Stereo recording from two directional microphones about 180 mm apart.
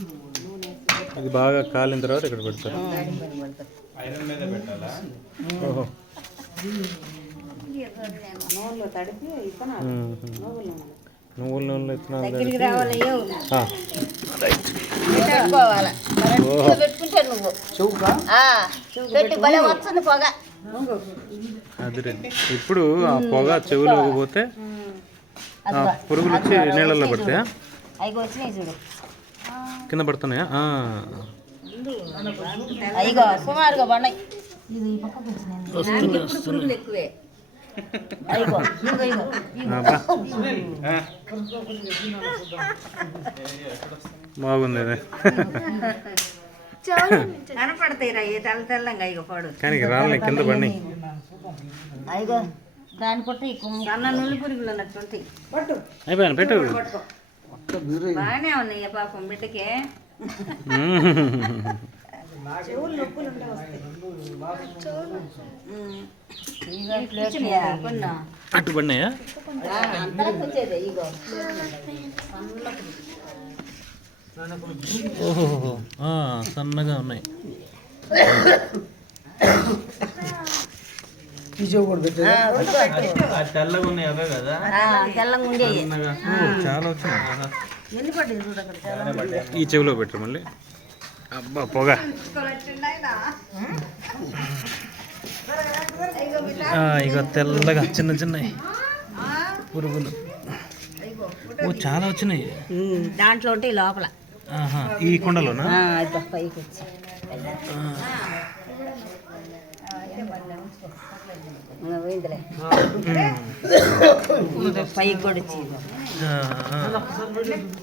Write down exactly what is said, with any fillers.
ఇది బాగా కాలిన తర్వాత ఇక్కడ పెడతారు. ఐరన్ మీద పెట్టాలా? ఓహో, నువ్వుల నూనెలో ఇత్తనాలు అది. ఇప్పుడు ఆ పొగ చెవులోకి పోతే పురుగులు వచ్చి నీళ్ళల్లో పడతాయా? కింద పడుతున్నాయా? సుమారుగా పడినాయి. బాగుంది కనపడతాయి తెల్ల తెల్లంగా ఇక పడు కానీ రాళ్ళని కింద పడినాయి. దాని కొట్టి అన్న నువ్వు పురుగులు అన్నట్టుంటాయి. అయిపోయాను పెట్టు. బాగానే ఉన్నాయి పాపం బిడ్డకే. అటు పడినాయా? ఓహో, సన్నగా ఉన్నాయి. తెల్లగా ఉన్నాయి అవే కదా? తెల్లగా ఉండేవి చాలా వచ్చినాయి. ఈ చెవిలో పెట్టరు మళ్ళీ. అబ్బా పొగ. ఇక తెల్లగా చిన్న చిన్నవి పురుగులు ఓ చాలా వచ్చినాయి. దాంట్లో ఉంటాయి లోపల. ఈ కుండలోనా? పైకి కూడా వచ్చి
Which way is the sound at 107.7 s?
25° left (ahead or behind).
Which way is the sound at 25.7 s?
20° left (ahead or behind).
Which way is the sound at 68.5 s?
25° left (ahead or behind).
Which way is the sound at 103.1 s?
45° left (ahead or behind).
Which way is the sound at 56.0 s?
30° left (ahead or behind).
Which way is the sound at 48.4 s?
5° left (ahead or behind).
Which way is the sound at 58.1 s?
15° left (ahead or behind).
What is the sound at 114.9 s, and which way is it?
Speech, 35° left (ahead or behind).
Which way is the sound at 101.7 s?
20° left (ahead or behind).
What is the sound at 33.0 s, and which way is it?
A woman's voice, centre (ahead or behind).